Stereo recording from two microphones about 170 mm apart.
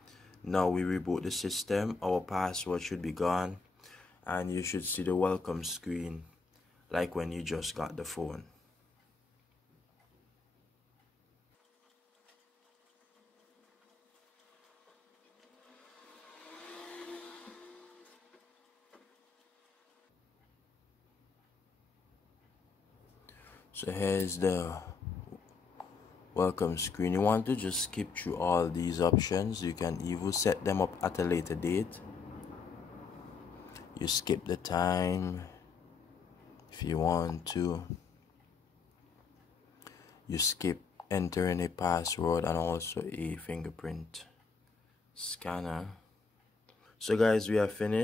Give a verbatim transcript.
Now we reboot the system. Our password should be gone, and you should see the welcome screen like when you just got the phone. So here's the welcome screen. You want to just skip through all these options. You can even set them up at a later date. You skip the time if you want to. You skip entering a password and also a fingerprint scanner. So guys, we are finished.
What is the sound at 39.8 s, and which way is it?
Speech, 20° left (ahead or behind).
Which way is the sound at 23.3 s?
10° left (ahead or behind).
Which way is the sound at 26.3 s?
15° left (ahead or behind).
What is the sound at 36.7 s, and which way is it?
Speech, 25° left (ahead or behind).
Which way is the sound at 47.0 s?
Centre (ahead or behind).